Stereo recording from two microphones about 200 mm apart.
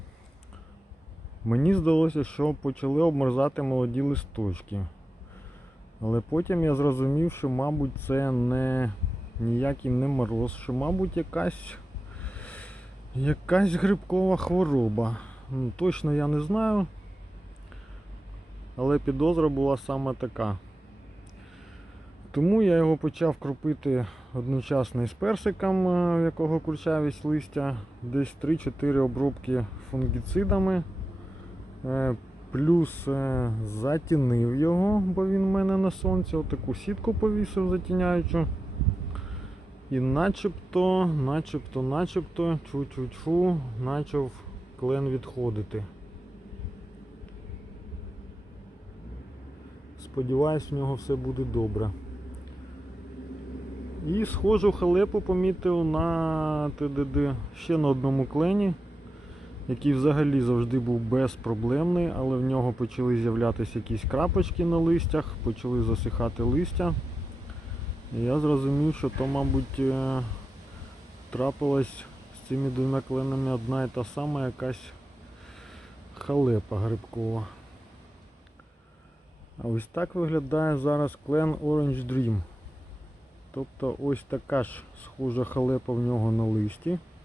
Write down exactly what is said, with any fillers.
Мені здалося, що почали обмерзати молоді листочки. Але потім я зрозумів, що, мабуть, це не ніякий не мороз, що, мабуть, якась, якась грибкова хвороба. Ну, точно я не знаю, але підозра була саме така. Тому я його почав кропити одночасно із персиком, в якого курчавість листя, десь три-чотири обробки фунгіцидами, плюс затінив його, бо він в мене на сонці, отаку сітку повісив затіняючу. І начебто, начебто, начебто, чу-чу-чу, почав клен відходити. Сподіваюсь, в нього все буде добре. І схожу халепу помітив на ТДД ще на одному клені, який взагалі завжди був безпроблемний, але в нього почали з'являтися якісь крапочки на листях, почали засихати листя. І я зрозумів, що то, мабуть, трапилась з цими двома кленами одна і та сама якась халепа грибкова. А ось так виглядає зараз клен Orange Dream. Тобто ось така ж схожа халепа в нього на листі.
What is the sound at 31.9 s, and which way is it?
Speech, 10° left (ahead or behind).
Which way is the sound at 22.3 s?
Centre (ahead or behind).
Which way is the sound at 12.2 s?
5° left (ahead or behind).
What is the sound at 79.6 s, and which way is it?
Speech, 10° left (ahead or behind).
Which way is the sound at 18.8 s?
Centre (ahead or behind).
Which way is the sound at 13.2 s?
5° left (ahead or behind).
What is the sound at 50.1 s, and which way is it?
Speech, 20° left (ahead or behind).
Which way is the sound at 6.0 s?
10° left (ahead or behind).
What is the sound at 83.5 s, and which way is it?
Speech, 10° left (ahead or behind).